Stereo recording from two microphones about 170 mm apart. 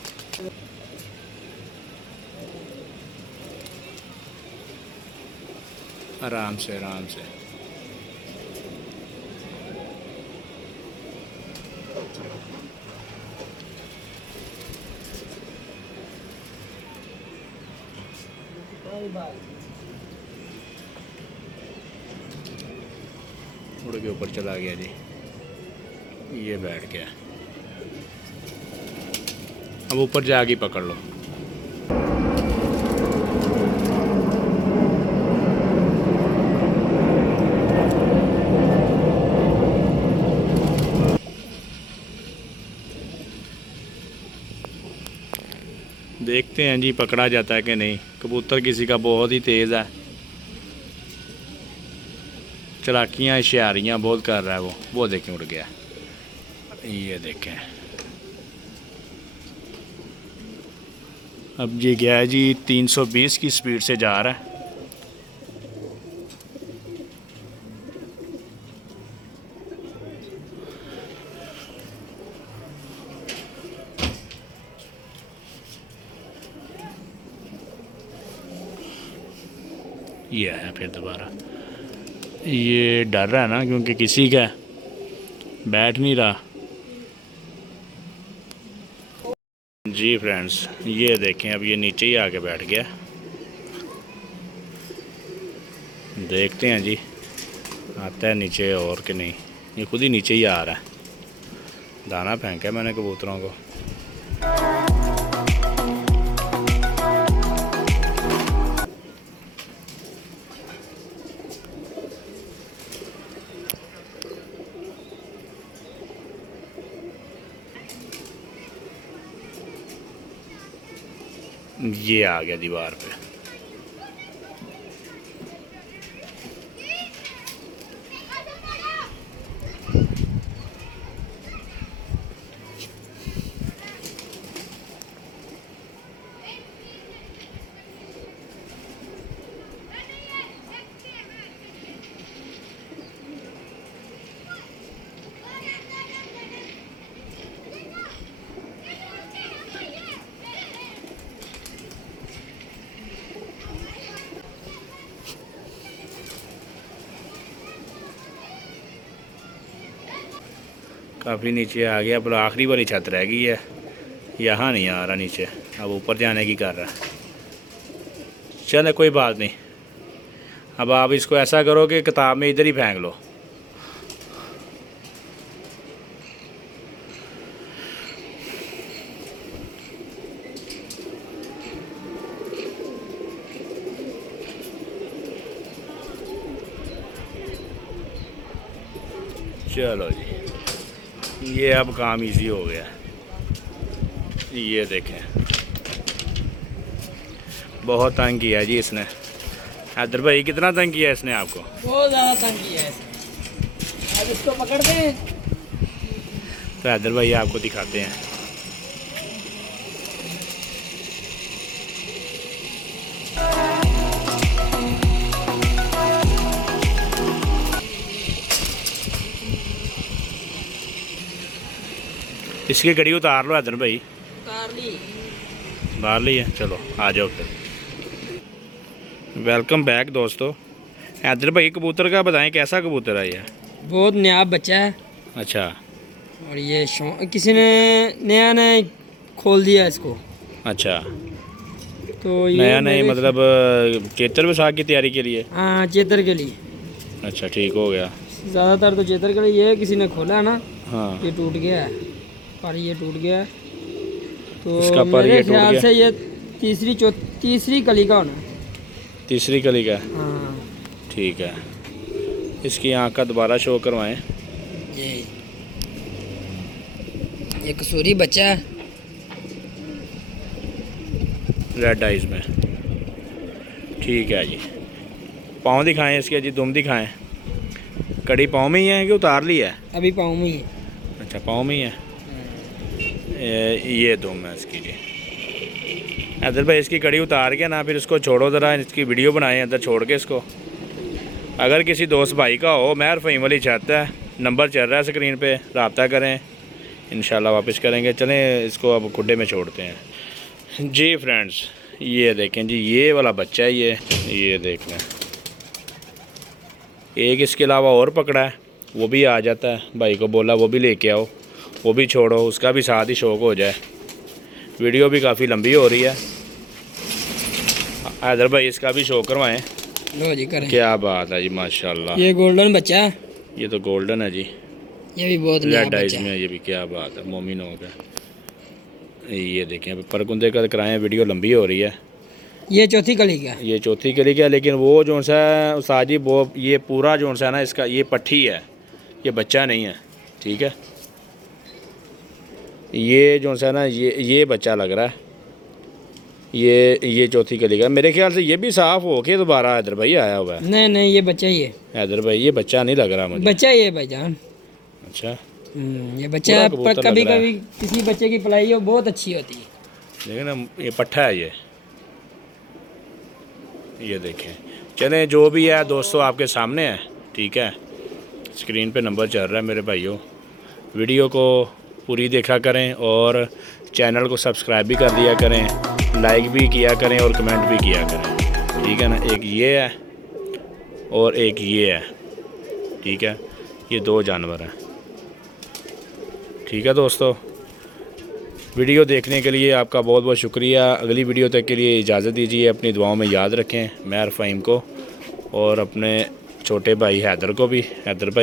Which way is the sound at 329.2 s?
10° left (ahead or behind).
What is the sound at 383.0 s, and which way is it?
Speech, 10° left (ahead or behind).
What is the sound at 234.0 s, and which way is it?
Speech, 90° left.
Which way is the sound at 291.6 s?
10° left (ahead or behind).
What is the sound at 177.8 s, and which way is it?
Train, 15° left (ahead or behind).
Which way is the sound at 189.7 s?
10° left (ahead or behind).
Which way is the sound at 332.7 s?
80° left.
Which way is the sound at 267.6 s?
65° left (ahead or behind).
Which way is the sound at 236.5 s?
90° left.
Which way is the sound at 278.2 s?
10° left (ahead or behind).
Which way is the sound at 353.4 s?
90° left.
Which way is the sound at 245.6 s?
90° left.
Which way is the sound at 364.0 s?
10° left (ahead or behind).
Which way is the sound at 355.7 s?
70° left (ahead or behind).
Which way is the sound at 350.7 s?
90° left.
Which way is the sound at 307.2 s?
15° left (ahead or behind).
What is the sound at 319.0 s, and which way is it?
Speech, 25° left (ahead or behind).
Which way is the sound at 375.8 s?
Centre (ahead or behind).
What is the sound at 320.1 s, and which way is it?
Speech, 75° left (ahead or behind).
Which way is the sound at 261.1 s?
10° left (ahead or behind).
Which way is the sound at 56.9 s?
5° left (ahead or behind).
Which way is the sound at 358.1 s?
70° left (ahead or behind).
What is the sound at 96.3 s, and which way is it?
Speech, 20° left (ahead or behind).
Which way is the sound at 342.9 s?
20° left (ahead or behind).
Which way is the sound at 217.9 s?
60° left (ahead or behind).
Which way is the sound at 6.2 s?
Centre (ahead or behind).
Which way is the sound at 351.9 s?
20° left (ahead or behind).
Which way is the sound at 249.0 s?
90° left.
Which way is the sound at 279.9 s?
75° left (ahead or behind).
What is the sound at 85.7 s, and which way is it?
Speech, 25° left (ahead or behind).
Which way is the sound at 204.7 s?
50° left (ahead or behind).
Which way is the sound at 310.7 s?
15° left (ahead or behind).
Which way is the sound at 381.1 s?
20° left (ahead or behind).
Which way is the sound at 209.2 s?
50° left (ahead or behind).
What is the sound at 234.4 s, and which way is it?
Speech, 90° left.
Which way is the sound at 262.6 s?
10° left (ahead or behind).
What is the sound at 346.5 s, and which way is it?
Speech, 25° left (ahead or behind).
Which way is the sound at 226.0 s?
10° left (ahead or behind).